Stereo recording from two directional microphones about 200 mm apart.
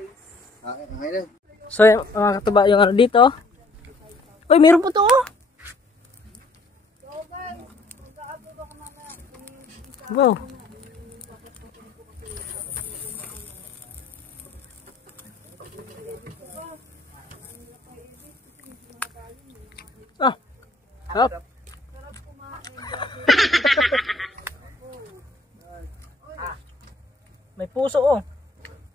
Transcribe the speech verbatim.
So yung mga katuba yung ano dito. Uy, meron po ito oh. Wow. Ah. Hop. May puso oh.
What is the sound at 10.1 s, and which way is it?
Speech, 60° left (ahead or behind).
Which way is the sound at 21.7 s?
20° left (ahead or behind).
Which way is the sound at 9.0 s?
10° left (ahead or behind).